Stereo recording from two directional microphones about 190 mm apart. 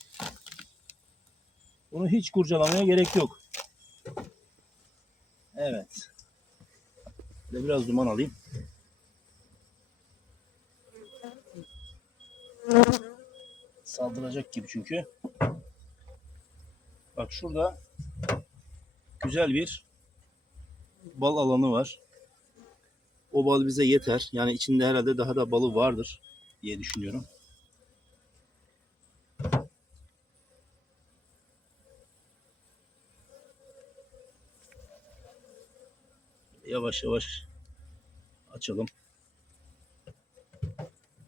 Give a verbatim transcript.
Bunu hiç kurcalamaya gerek yok. Evet. Şöyle biraz duman alayım. Saldıracak gibi çünkü. Bak şurada güzel bir bal alanı var. O bal bize yeter. Yani içinde herhalde daha da balı vardır diye düşünüyorum. Yavaş yavaş açalım.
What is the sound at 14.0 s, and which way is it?
Speech, centre (ahead or behind).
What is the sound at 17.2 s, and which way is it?
Speech, 5° left (ahead or behind).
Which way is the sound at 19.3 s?
5° right (ahead or behind).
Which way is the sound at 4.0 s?
Centre (ahead or behind).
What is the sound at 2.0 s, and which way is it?
Speech, 15° right (ahead or behind).